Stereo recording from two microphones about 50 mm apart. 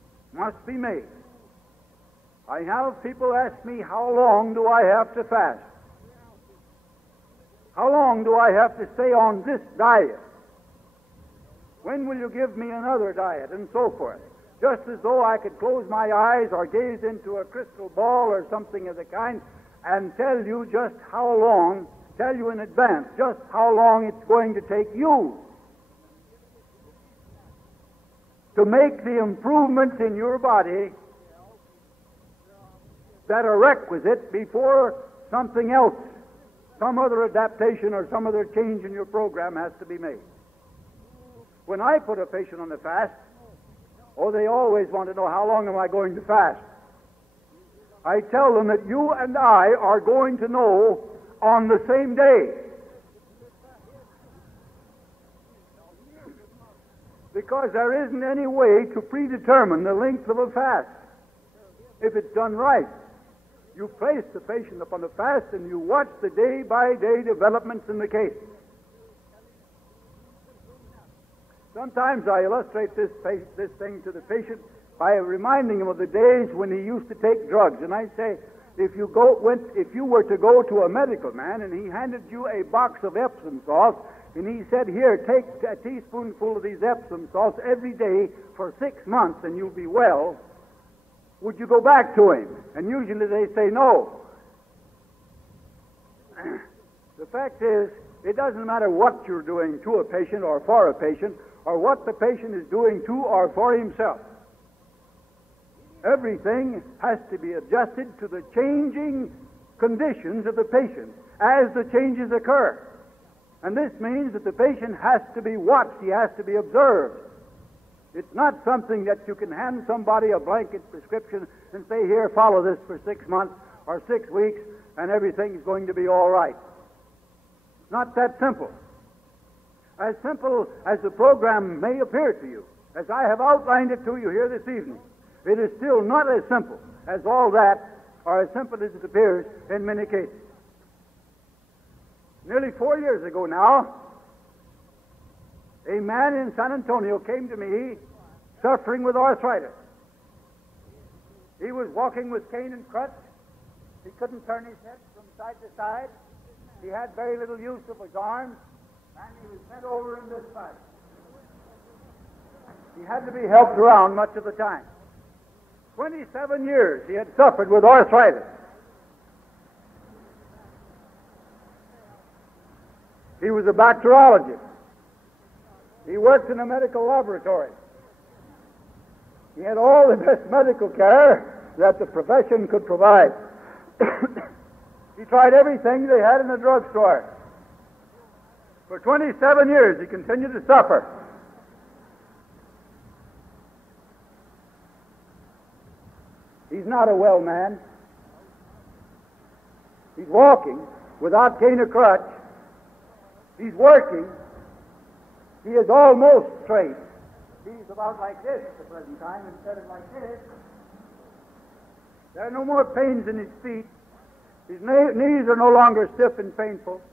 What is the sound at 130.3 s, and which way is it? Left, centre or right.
A man's voice, centre.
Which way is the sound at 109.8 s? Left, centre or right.
Centre.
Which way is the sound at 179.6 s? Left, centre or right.
Centre.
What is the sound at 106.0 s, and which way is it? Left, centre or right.
A man's voice, centre.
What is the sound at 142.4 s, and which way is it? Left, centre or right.
A man's voice, centre.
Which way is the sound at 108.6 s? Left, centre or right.
Centre.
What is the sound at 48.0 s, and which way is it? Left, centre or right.
A man's voice, centre.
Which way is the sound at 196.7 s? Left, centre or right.
Centre.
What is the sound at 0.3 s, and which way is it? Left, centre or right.
A man's voice, centre.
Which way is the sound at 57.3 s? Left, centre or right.
Centre.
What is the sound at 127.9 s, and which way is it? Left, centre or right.
A man's voice, centre.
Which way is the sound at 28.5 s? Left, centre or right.
Centre.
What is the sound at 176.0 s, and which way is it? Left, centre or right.
A man's voice, centre.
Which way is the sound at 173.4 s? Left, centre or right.
Centre.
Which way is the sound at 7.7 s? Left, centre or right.
Centre.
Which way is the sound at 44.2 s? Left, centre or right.
Centre.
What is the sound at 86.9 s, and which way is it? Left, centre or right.
A man's voice, centre.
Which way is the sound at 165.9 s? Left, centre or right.
Centre.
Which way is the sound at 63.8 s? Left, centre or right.
Centre.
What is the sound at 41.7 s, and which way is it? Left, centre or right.
A man's voice, centre.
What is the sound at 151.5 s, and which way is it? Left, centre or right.
A man's voice, centre.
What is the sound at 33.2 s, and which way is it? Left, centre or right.
A man's voice, centre.